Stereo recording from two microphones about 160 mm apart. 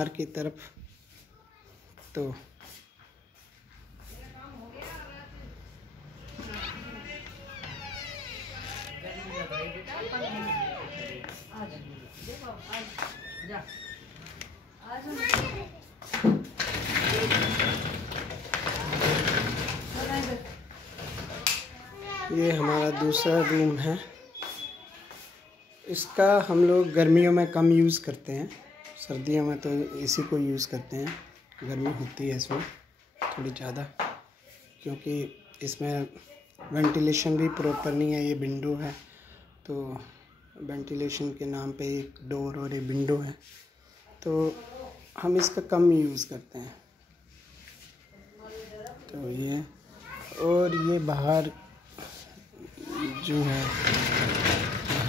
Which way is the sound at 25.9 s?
10° right (ahead or behind).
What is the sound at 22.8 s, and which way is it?
Speech, 10° right (ahead or behind).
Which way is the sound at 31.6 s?
10° right (ahead or behind).